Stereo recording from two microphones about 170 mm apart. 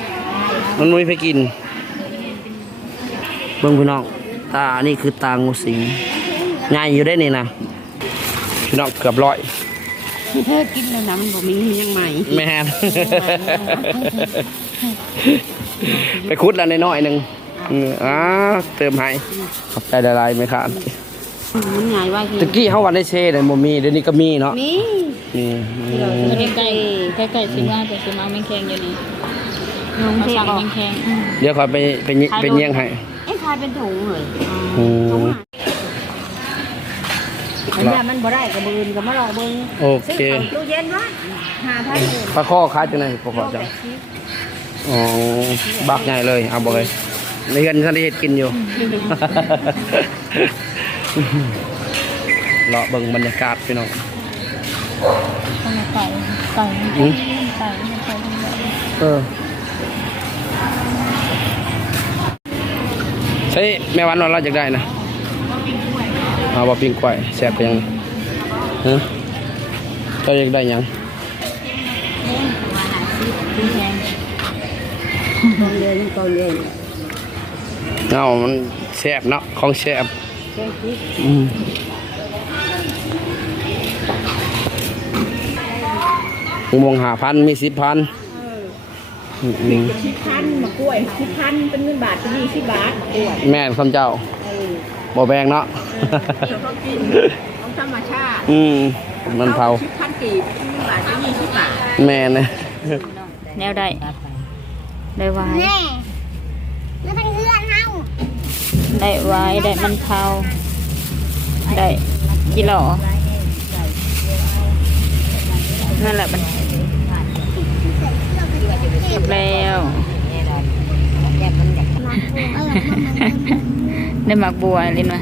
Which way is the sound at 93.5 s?
25° left (ahead or behind).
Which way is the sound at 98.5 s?
5° left (ahead or behind).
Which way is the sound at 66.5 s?
15° left (ahead or behind).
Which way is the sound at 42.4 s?
15° left (ahead or behind).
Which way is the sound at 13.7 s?
30° left (ahead or behind).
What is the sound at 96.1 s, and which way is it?
Speech, 10° left (ahead or behind).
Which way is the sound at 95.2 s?
5° right (ahead or behind).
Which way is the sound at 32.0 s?
10° left (ahead or behind).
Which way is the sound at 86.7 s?
20° left (ahead or behind).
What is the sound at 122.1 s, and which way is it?
A woman's voice, centre (ahead or behind).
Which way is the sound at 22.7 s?
5° left (ahead or behind).